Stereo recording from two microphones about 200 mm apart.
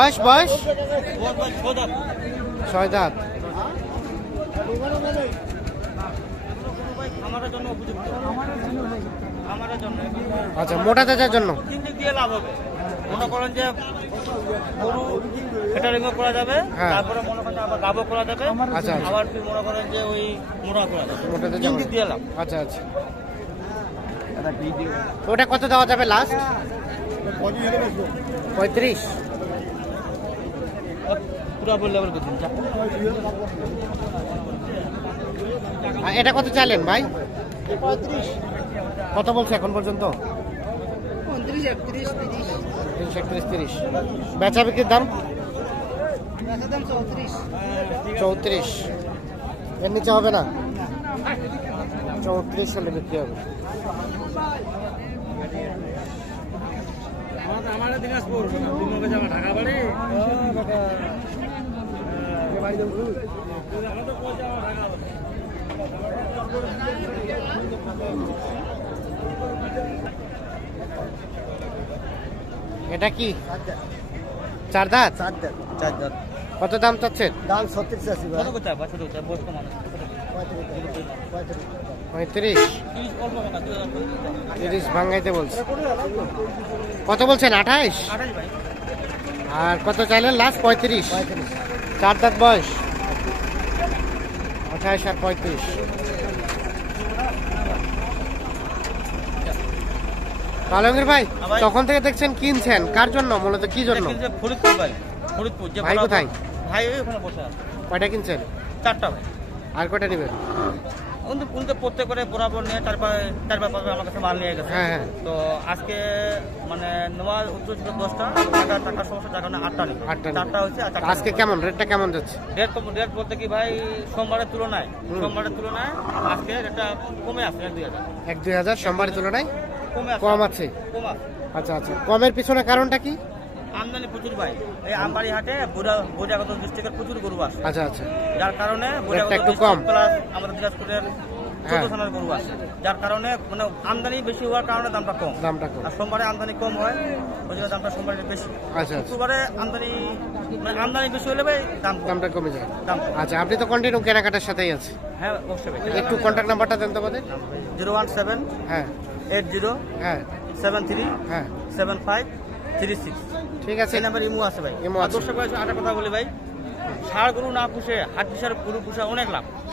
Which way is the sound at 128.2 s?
Centre (ahead or behind).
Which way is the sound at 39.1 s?
5° right (ahead or behind).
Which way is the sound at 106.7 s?
Centre (ahead or behind).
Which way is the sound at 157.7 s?
15° right (ahead or behind).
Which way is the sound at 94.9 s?
5° right (ahead or behind).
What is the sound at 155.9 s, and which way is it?
Speech, centre (ahead or behind).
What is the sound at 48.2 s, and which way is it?
Speech, centre (ahead or behind).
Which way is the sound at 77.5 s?
15° right (ahead or behind).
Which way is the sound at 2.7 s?
Centre (ahead or behind).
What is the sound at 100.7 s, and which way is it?
Speech, centre (ahead or behind).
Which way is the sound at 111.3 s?
Centre (ahead or behind).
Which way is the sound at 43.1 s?
5° right (ahead or behind).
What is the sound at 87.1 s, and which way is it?
Speech, centre (ahead or behind).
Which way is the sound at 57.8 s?
60° left (ahead or behind).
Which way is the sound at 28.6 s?
5° right (ahead or behind).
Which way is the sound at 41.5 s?
50° right (ahead or behind).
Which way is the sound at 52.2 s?
15° right (ahead or behind).